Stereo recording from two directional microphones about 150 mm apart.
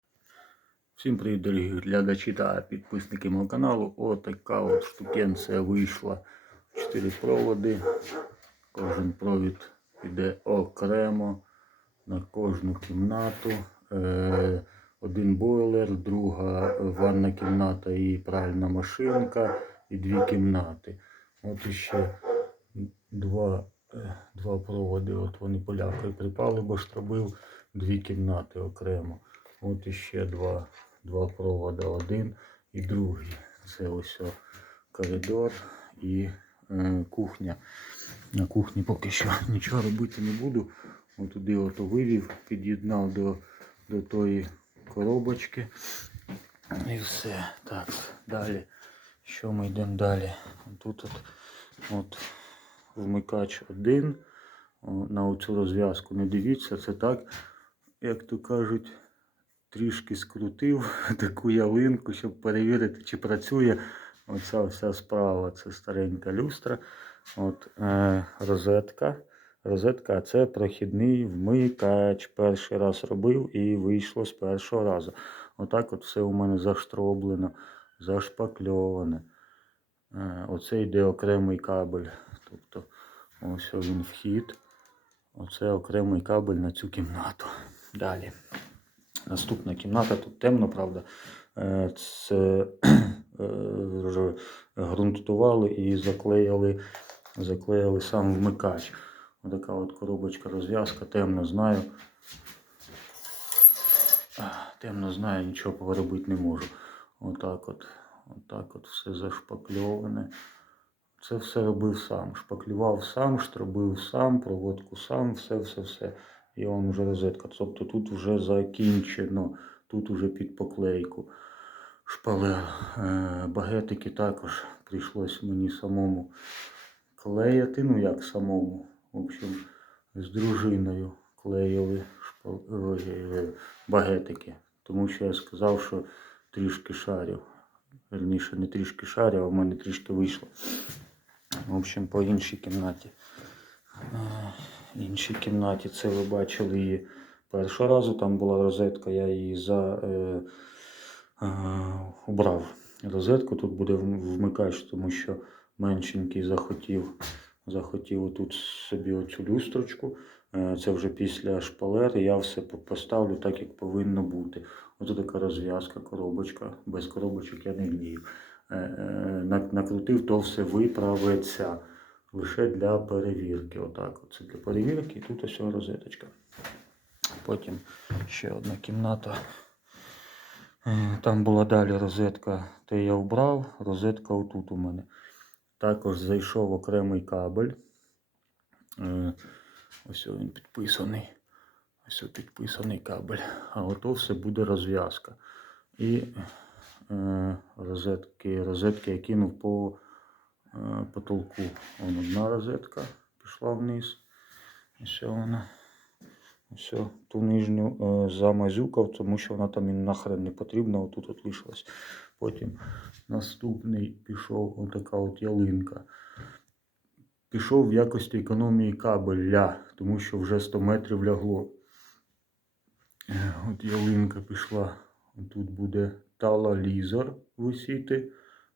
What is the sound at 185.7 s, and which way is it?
Speech, 20° right (ahead or behind).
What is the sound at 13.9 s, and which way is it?
Speech, 20° right (ahead or behind).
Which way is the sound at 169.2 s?
20° right (ahead or behind).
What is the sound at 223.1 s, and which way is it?
Speech, 25° right (ahead or behind).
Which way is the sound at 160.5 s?
Centre (ahead or behind).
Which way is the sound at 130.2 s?
10° right (ahead or behind).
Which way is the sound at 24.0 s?
25° right (ahead or behind).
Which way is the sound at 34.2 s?
25° right (ahead or behind).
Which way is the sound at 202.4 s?
25° right (ahead or behind).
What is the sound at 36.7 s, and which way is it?
Speech, 10° right (ahead or behind).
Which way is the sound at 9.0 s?
15° right (ahead or behind).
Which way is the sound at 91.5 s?
Centre (ahead or behind).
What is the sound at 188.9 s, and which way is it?
Speech, 20° right (ahead or behind).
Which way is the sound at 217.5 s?
20° right (ahead or behind).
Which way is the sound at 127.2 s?
15° right (ahead or behind).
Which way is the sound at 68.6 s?
10° right (ahead or behind).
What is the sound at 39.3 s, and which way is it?
Speech, 15° right (ahead or behind).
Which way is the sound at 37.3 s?
5° left (ahead or behind).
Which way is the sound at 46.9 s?
10° right (ahead or behind).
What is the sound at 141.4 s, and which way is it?
Speech, 5° right (ahead or behind).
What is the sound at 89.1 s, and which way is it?
Speech, 10° left (ahead or behind).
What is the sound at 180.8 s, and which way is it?
Speech, 5° right (ahead or behind).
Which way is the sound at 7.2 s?
30° right (ahead or behind).